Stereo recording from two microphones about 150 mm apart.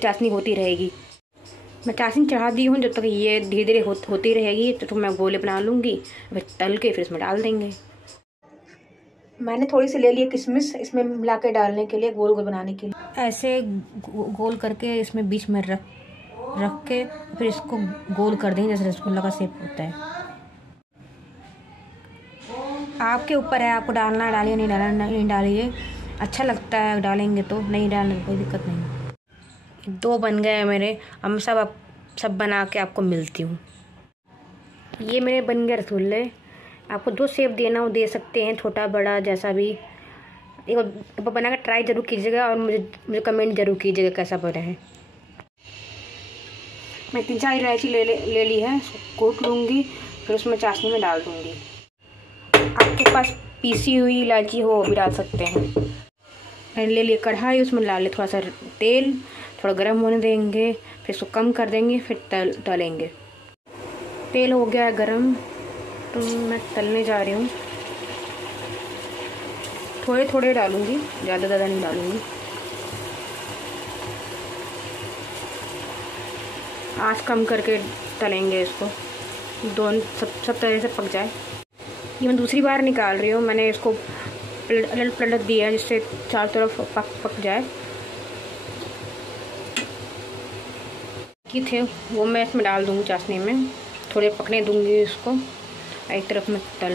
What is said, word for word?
चाशनी होती रहेगी। मैं चाशनी चढ़ा दी हूँ, जब तक ये धीरे धीरे हो, होती रहेगी तो, तो मैं गोले बना लूँगी, फिर तल के फिर इसमें डाल देंगे। मैंने थोड़ी सी ले ली किशमिश इसमें मिला के डालने के लिए, गोल गोल बनाने के लिए। ऐसे गोल करके इसमें बीच में रख रख के फिर इसको गोल कर देंगे जैसे रसगुल्ला का शेप होता है। आपके ऊपर है, आपको डालना है डालिए, नहीं डालना नहीं डालिए। अच्छा लगता है डालेंगे तो, नहीं डालने कोई दिक्कत नहीं। दो बन गए हैं मेरे, अब सब आप सब बना के आपको मिलती हूँ। ये मेरे बन गए रसगुल्ले। आपको जो शेप देना वो दे सकते हैं, छोटा बड़ा जैसा भी। एक बार बना कर ट्राई ज़रूर कीजिएगा और मुझे मुझे कमेंट ज़रूर कीजिएगा कैसा बना है। मैं तीन चार इलायची ले ले, ले ली है, कूट लूँगी, फिर उसमें चाशनी में डाल दूँगी। आपके पास पीसी हुई इलायची हो वो भी डाल सकते हैं। मैंने ले लिया कढ़ाई, उसमें डाल लिया थोड़ा सा तेल, थोड़ा गर्म होने देंगे, फिर इसको कम कर देंगे, फिर तल तलेंगे। तेल हो गया है गर्म, तो मैं तलने जा रही हूँ। थोड़े थोड़े डालूँगी, ज़्यादा ज़्यादा नहीं डालूँगी। आँच कम करके तलेंगे इसको, दोनों सब सब तरह से पक जाए। ये मैं दूसरी बार निकाल रही हूँ, मैंने इसको पलट पलट दिया है जिससे चारों तरफ पक पक जाए। कि थे वो मैं इसमें डाल दूँगी चाशनी में, थोड़े पकने दूँगी इसको, एक तरफ में तल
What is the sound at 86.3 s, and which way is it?
Speech, 25° left (ahead or behind).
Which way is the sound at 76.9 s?
10° left (ahead or behind).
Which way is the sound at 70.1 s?
15° left (ahead or behind).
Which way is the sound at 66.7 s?
15° left (ahead or behind).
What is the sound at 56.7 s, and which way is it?
A woman's voice, 5° left (ahead or behind).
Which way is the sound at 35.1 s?
10° left (ahead or behind).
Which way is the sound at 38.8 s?
15° left (ahead or behind).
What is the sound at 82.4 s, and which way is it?
Speech, 10° left (ahead or behind).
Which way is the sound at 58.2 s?
10° left (ahead or behind).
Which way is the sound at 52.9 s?
15° left (ahead or behind).